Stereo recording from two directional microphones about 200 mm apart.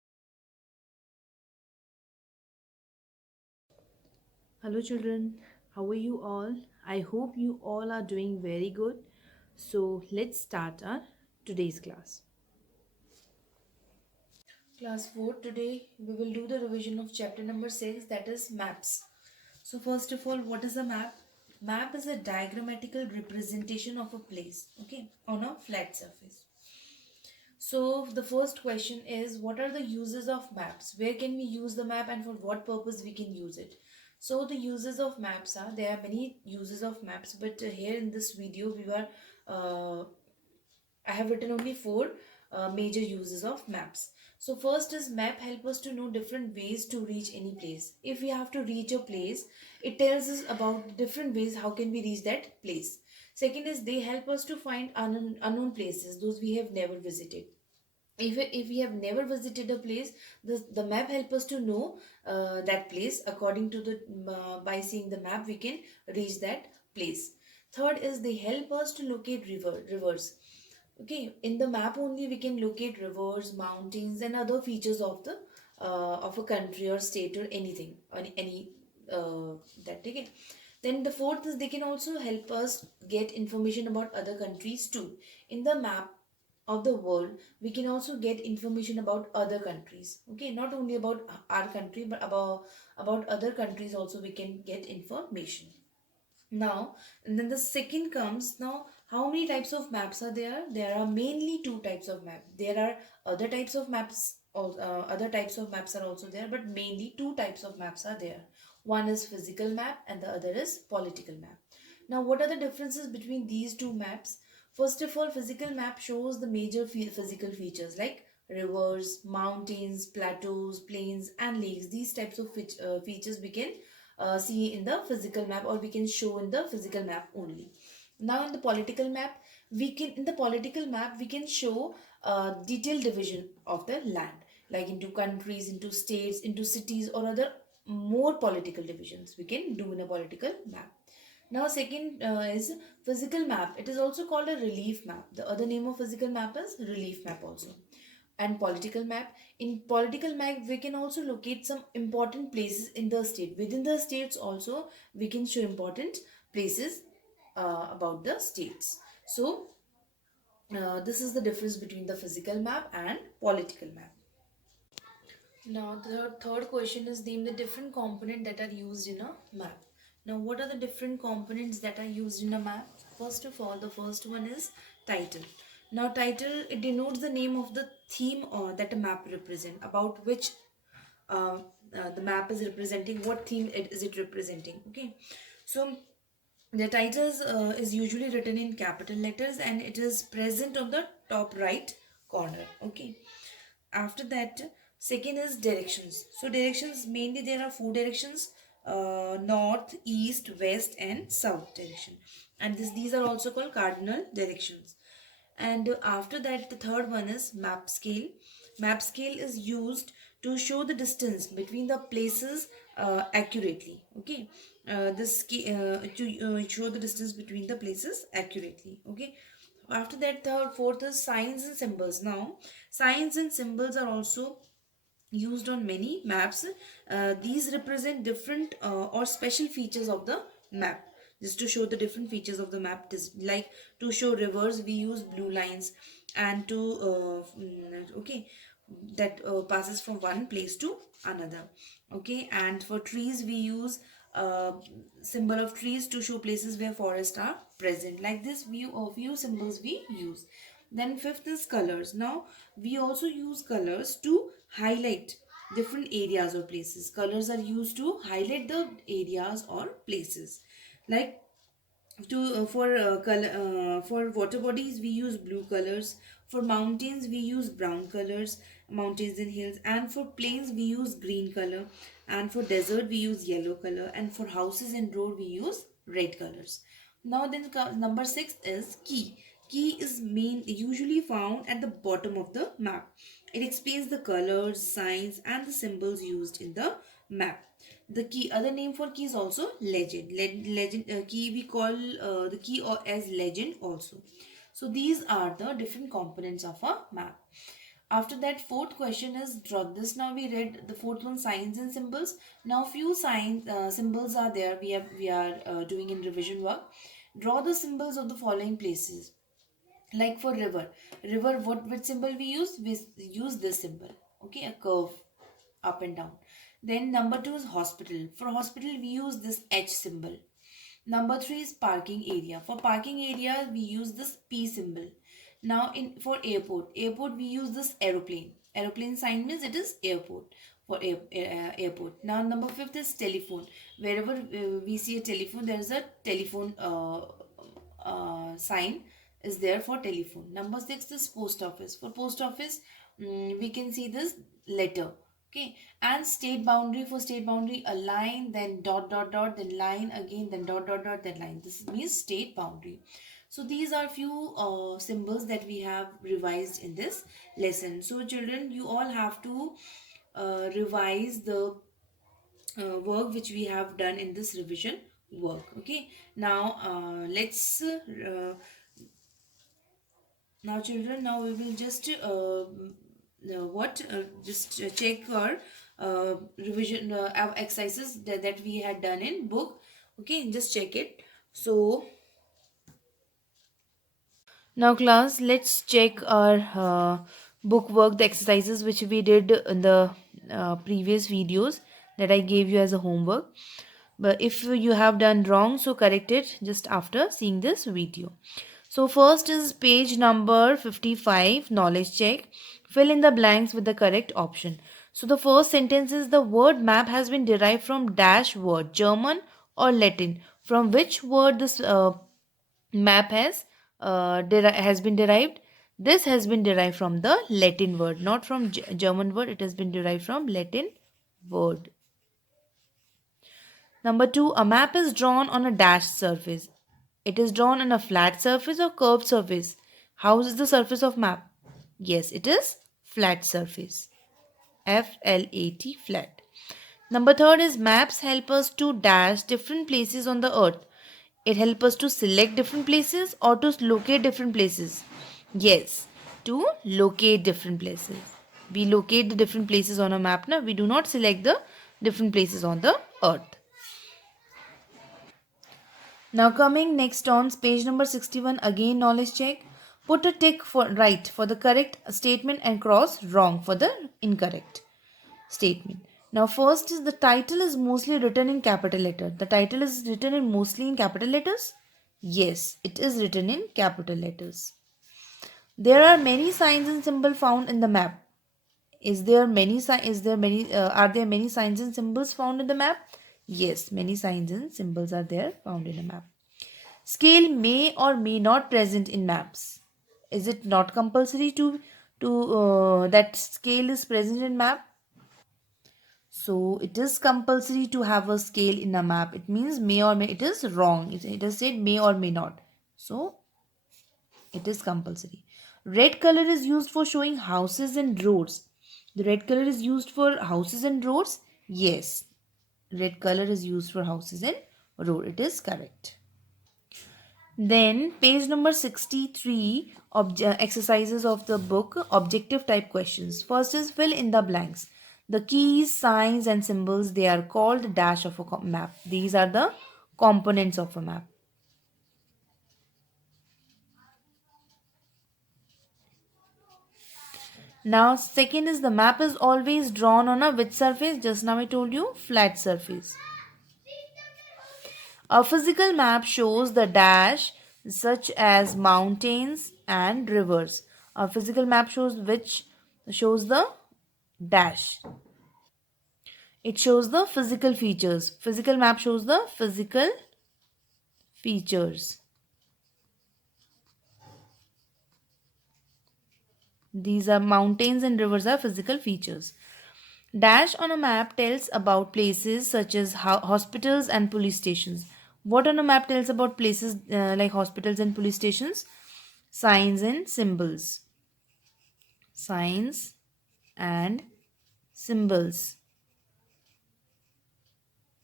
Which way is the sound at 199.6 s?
60° right (ahead or behind).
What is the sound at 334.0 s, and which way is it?
Speech, 50° right (ahead or behind).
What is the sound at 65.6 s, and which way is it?
A woman's voice, 40° right (ahead or behind).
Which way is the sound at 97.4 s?
45° right (ahead or behind).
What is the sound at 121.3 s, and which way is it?
Speech, 40° right (ahead or behind).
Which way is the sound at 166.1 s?
60° right (ahead or behind).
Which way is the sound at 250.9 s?
50° right (ahead or behind).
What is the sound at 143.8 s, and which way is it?
A woman's voice, 40° right (ahead or behind).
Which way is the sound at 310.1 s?
50° right (ahead or behind).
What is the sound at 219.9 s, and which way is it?
A woman's voice, 60° right (ahead or behind).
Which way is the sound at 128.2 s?
40° right (ahead or behind).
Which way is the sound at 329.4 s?
50° right (ahead or behind).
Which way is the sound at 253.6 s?
50° right (ahead or behind).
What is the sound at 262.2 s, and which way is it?
Speech, 45° right (ahead or behind).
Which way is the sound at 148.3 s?
40° right (ahead or behind).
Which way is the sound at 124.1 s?
40° right (ahead or behind).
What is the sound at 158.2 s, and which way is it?
Speech, 45° right (ahead or behind).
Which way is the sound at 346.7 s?
45° right (ahead or behind).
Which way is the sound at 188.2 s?
55° right (ahead or behind).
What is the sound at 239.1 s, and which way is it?
A woman's voice, 60° right (ahead or behind).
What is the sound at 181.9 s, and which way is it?
Speech, 55° right (ahead or behind).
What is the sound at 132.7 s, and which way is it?
Speech, 40° right (ahead or behind).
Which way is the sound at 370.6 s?
50° right (ahead or behind).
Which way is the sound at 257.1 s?
50° right (ahead or behind).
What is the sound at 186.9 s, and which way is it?
Speech, 60° right (ahead or behind).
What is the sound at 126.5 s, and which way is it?
Speech, 45° right (ahead or behind).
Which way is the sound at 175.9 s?
60° right (ahead or behind).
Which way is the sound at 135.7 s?
40° right (ahead or behind).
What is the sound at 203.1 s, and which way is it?
A woman's voice, 55° right (ahead or behind).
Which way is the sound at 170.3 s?
60° right (ahead or behind).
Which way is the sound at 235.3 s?
55° right (ahead or behind).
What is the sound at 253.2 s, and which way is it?
Speech, 40° right (ahead or behind).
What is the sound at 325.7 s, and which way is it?
Speech, 50° right (ahead or behind).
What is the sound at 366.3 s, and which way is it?
Speech, 50° right (ahead or behind).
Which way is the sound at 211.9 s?
55° right (ahead or behind).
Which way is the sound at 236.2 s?
60° right (ahead or behind).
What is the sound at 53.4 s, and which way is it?
A woman's voice, 40° right (ahead or behind).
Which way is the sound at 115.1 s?
40° right (ahead or behind).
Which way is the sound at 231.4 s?
60° right (ahead or behind).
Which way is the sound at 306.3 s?
50° right (ahead or behind).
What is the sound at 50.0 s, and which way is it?
A woman's voice, 45° right (ahead or behind).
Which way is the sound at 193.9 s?
55° right (ahead or behind).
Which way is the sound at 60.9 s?
40° right (ahead or behind).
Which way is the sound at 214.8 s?
55° right (ahead or behind).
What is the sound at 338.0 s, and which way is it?
Speech, 45° right (ahead or behind).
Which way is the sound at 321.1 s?
50° right (ahead or behind).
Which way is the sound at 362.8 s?
50° right (ahead or behind).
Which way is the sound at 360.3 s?
55° right (ahead or behind).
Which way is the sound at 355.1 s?
50° right (ahead or behind).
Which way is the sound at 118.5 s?
40° right (ahead or behind).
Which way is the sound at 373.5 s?
55° right (ahead or behind).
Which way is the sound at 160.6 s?
45° right (ahead or behind).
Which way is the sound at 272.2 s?
50° right (ahead or behind).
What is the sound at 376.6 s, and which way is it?
A woman's voice, 50° right (ahead or behind).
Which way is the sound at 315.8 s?
50° right (ahead or behind).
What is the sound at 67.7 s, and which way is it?
A woman's voice, 40° right (ahead or behind).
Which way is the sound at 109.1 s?
40° right (ahead or behind).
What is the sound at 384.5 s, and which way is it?
A woman's voice, 5° right (ahead or behind).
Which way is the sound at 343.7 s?
45° right (ahead or behind).